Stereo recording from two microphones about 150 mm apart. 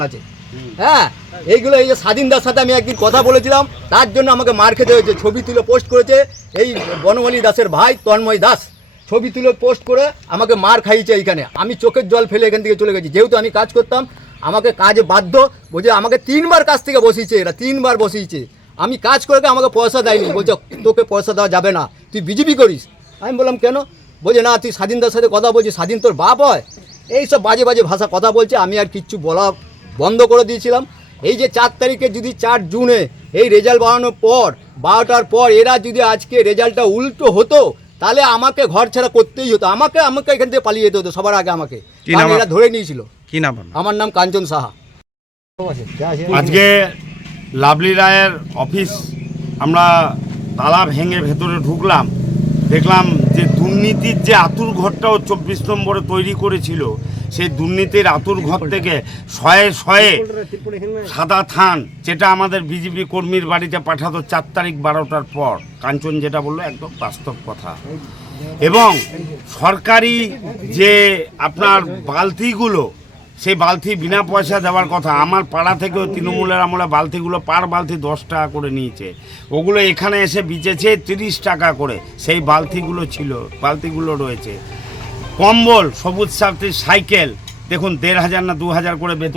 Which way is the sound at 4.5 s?
30° right (ahead or behind).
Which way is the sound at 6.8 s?
10° right (ahead or behind).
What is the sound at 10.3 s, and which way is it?
A man's voice, 25° right (ahead or behind).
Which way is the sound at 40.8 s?
35° right (ahead or behind).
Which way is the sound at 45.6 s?
55° right (ahead or behind).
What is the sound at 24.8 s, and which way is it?
A man's voice, 5° right (ahead or behind).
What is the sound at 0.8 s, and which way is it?
A man's voice, 35° right (ahead or behind).